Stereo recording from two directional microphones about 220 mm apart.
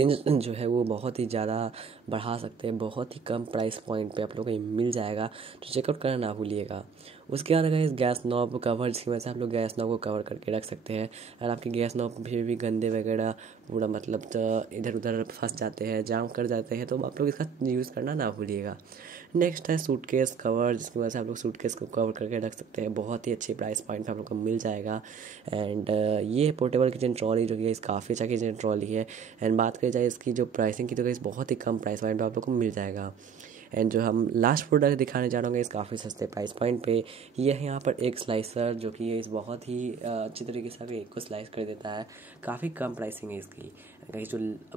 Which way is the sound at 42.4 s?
10° right (ahead or behind).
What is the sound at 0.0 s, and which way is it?
Speech, 25° right (ahead or behind).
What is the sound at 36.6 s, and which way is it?
Speech, 25° right (ahead or behind).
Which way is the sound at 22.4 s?
35° right (ahead or behind).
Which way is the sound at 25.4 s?
25° right (ahead or behind).